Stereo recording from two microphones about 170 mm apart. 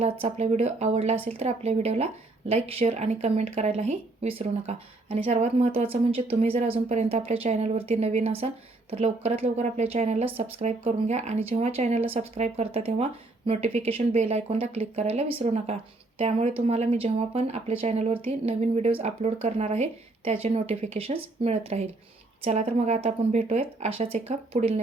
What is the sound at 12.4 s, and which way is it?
Speech, 35° right (ahead or behind).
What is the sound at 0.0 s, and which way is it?
A woman's voice, 40° right (ahead or behind).